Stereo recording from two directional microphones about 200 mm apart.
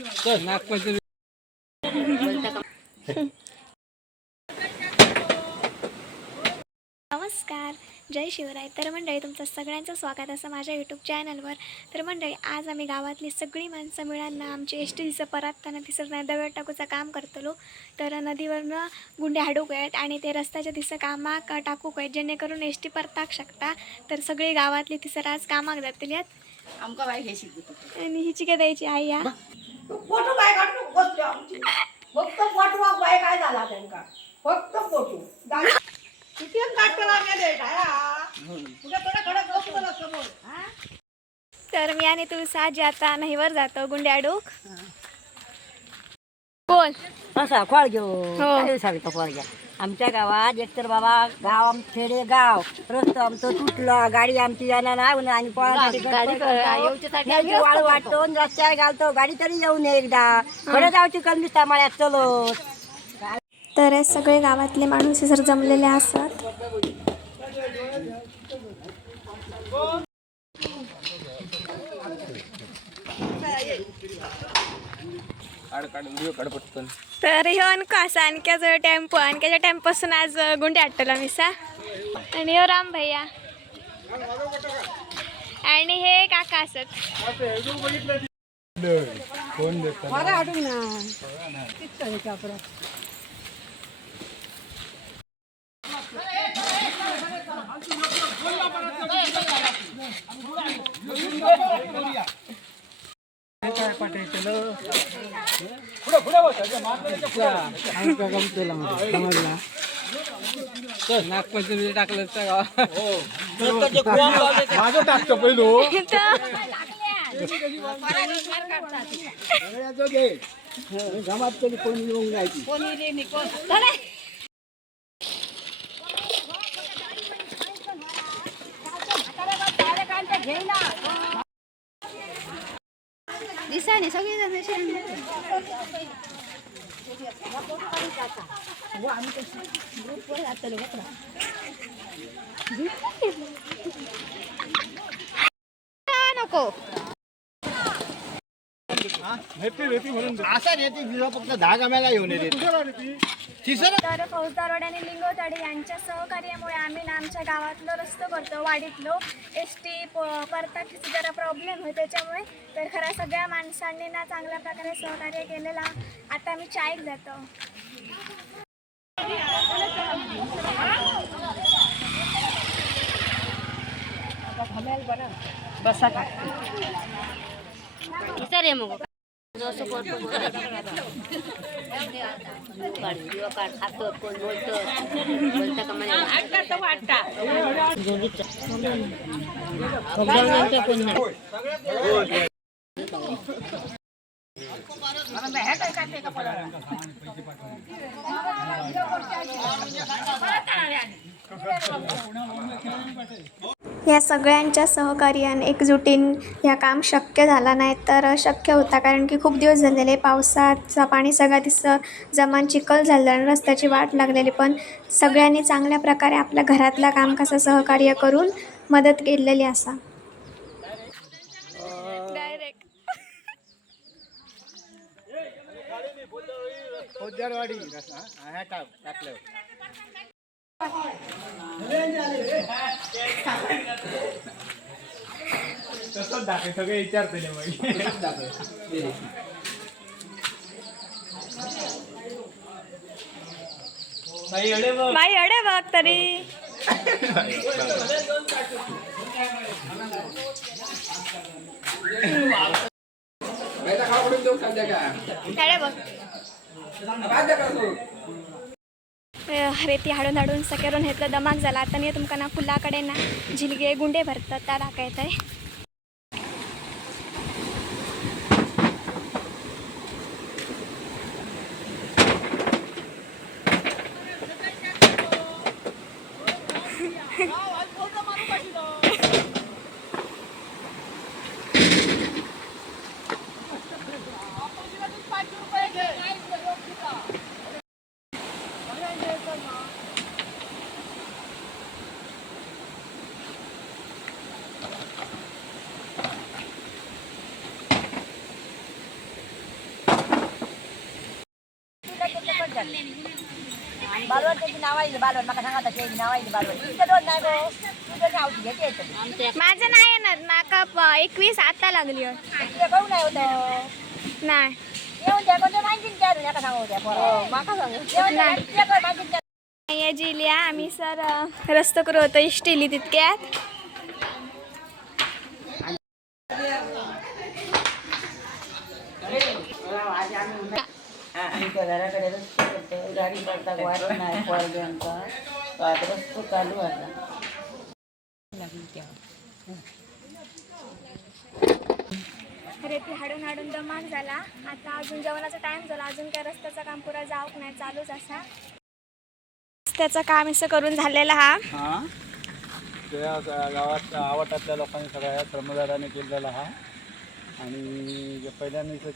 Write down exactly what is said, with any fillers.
नमस्कार, जय शिवराय. तर मंडळी, तुमचं सगळ्यांचं स्वागत असं माझ्या यूट्यूब चॅनलवर. तर मंडळी, आज आम्ही गावातली सगळी माणसं मिळांना आमची एस टी दिसं परतताना दिसत दगड टाकूचं काम करतलो. तर नदीवरनं गुंडे हाडूक आहेत आणि ते रस्त्याच्या दिसं कामाक टाकूक आहेत जेणेकरून एस टी परताक शकता. तर सगळी गावातली तिसर आज कामाक जातली आहेत. आमका बाय हे शिकतो आणि हिची काय द्यायची आई या फोटो बाय काढू बसलो आमची फक्त फोटो बाय काय झाला त्यांका फक्त फोटो किती काढला गेले पुढे कडे कडे बसलो समोर. हां, तर मी आणि तू साजी आता नाहीवर जातो गुंड्याडूक. बोल कसा खोळ घेऊ काय सांगतो खोळ घ्या. आमच्या गावात एकतर बाबा गाव आम खेडे गाव रस्तो आमचं तुटला गाडी आमची यायला नाही आणि वाळ वाटतो रस्त्यावर घालतो गाडी तरी येऊ नये एकदा खरं जाऊची कमी मळ्यात चलो. तर सगळे गावातले माणूस जर जमलेले असतात. तर ह्यो अनको असा आणख्याचा टेम्पो आणख्याच्या टेम्पोसून आज गुंडे हाडटलो मिसा आणि ह्यो राम भैया आणि हे काका असत. नागपंचमी टाकलं माझं टाकतो पहिलो जमात तरी कोणी येऊन जायची दिसाने सगळी जण नको असा रेती फक्त दहा गम्याला येऊन येते. तर फौजदारवाडी आणि लिंगोताडी यांच्या सहकार्यामुळे आम्ही आमच्या गावातलो रस्तो करतो वाडीतलो एस टी परताची जरा प्रॉब्लेम होतो त्याच्यामुळे. तर खरं सगळ्या माणसांनी ना चांगल्या प्रकारे सहकार्य केलेला. आता आम्ही चायक जातो. बसा रे मग असं करतो खातो कोण बोलतो बोलता का मला आठटा तो आठटा कोण या सगळ्यांच्या सहकार्याने एकजुटीन या काम शक्य झाला नाही तर शक्य होता, कारण की खूप दिवस झालेले पावसाचं पाणी सगळा दिसं जमान चिखल झालं, रस्त्याची वाट लागलेली, पण सगळ्यांनी चांगल्या प्रकारे आपल्या घरातला काम कसं सहकार्य करून मदत केलेली असा. तसंच दाखव सगळे विचारतले बाई अडे बघ तरी रेती हाडून हाडून सकेरून हेतलं दमाक झाला. आता मी तुमका ना फुलाकडे ना झिलगे गुंडे भरतात त्या दाखवत आहे. बालवड त्याची नाव आहे बालवड मला सांगा त्याची नाव आहे बालवड तुमचं दोन नाही गो तुझं नाव घेते माझं नाही येणार नाका एकवीस आता लागली बघू नाही होतं नाही येऊन द्या कोणतं माहिती विचारू नका सांगू द्या माका सांगू या जिल्ह्या आम्ही सर रस्तो करू होतो इष्टिली तितक्यात घराकडे रस्तो करतो गाडी पडता वाट नाही पडल्यांचा तो आता रस्तो चालू आता रेती हाडून हाडून दमाक झाला. आता अजून जेवणाचा टाइम झाला, अजून काय रस्त्याचं काम पुरा जाऊक नाही, चालूच असा रस्त्याचं काम असं करून झालेलं हा गावात आवटातल्या लोकांनी सगळ्या श्रमदाराने केलेला हा आणि पहिल्यांदा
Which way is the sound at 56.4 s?
10° right (ahead or behind).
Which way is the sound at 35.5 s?
5° left (ahead or behind).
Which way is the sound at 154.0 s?
10° left (ahead or behind).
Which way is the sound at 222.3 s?
Centre (ahead or behind).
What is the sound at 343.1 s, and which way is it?
Speech, 5° left (ahead or behind).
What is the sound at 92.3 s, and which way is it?
A woman's voice, 20° left (ahead or behind).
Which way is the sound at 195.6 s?
5° right (ahead or behind).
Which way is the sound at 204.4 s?
5° left (ahead or behind).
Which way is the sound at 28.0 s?
35° right (ahead or behind).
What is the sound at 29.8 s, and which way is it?
Speech, 15° left (ahead or behind).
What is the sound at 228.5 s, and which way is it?
Speech, 5° left (ahead or behind).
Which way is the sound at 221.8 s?
5° right (ahead or behind).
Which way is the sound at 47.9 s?
10° left (ahead or behind).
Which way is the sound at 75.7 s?
Centre (ahead or behind).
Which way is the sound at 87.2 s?
25° left (ahead or behind).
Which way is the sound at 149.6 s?
60° right (ahead or behind).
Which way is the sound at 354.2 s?
25° left (ahead or behind).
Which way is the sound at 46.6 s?
Centre (ahead or behind).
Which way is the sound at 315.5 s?
10° left (ahead or behind).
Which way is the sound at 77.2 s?
5° left (ahead or behind).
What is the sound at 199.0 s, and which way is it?
Speech, 10° left (ahead or behind).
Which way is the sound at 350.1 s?
Centre (ahead or behind).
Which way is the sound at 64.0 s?
15° left (ahead or behind).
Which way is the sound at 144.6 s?
Centre (ahead or behind).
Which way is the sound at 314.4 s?
10° right (ahead or behind).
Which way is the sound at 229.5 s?
30° right (ahead or behind).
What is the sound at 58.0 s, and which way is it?
Speech, 15° left (ahead or behind).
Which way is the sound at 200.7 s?
40° right (ahead or behind).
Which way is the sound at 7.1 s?
Centre (ahead or behind).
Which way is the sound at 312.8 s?
10° left (ahead or behind).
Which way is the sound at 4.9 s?
60° left (ahead or behind).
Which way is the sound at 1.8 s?
15° left (ahead or behind).